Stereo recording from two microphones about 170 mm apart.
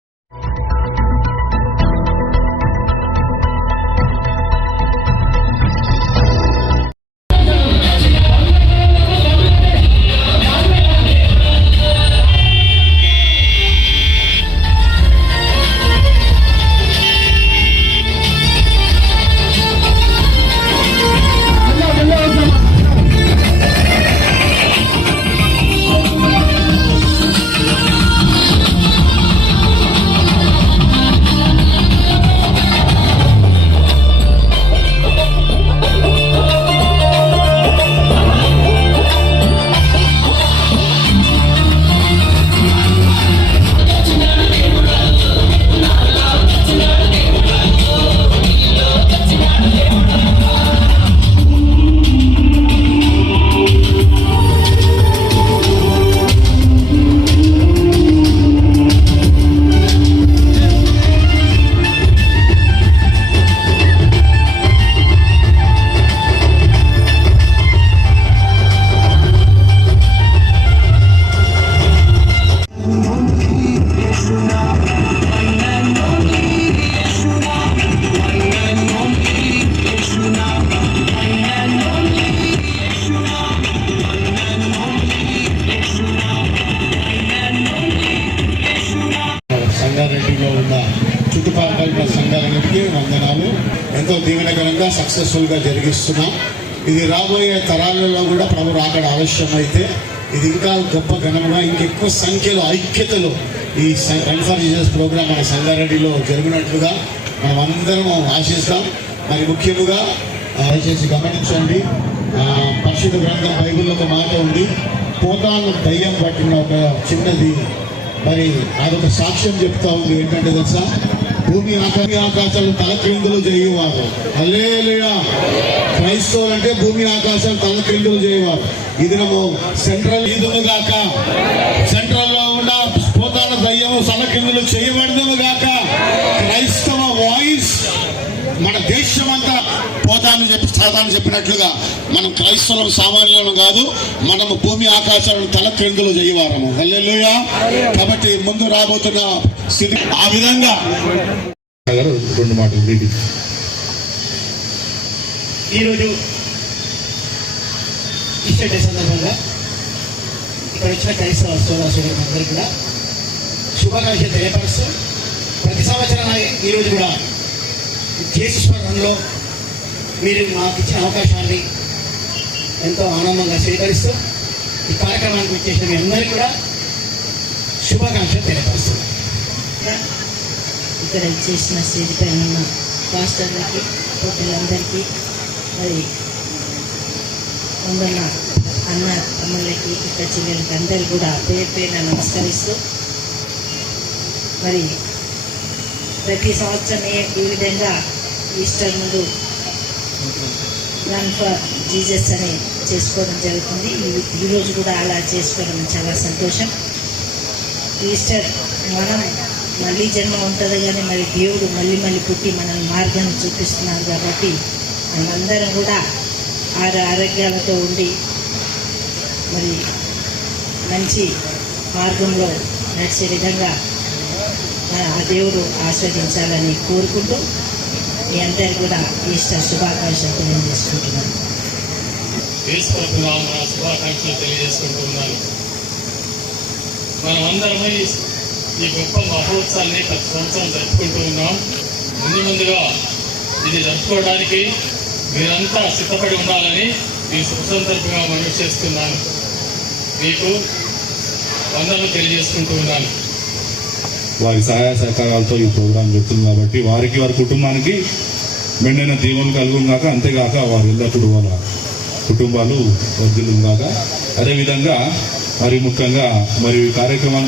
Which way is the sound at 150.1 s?
40° right (ahead or behind).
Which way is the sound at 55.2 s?
20° left (ahead or behind).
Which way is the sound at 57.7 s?
20° left (ahead or behind).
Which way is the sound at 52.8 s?
40° left (ahead or behind).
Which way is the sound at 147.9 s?
65° left (ahead or behind).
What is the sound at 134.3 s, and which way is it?
Speech, 40° left (ahead or behind).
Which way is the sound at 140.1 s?
15° left (ahead or behind).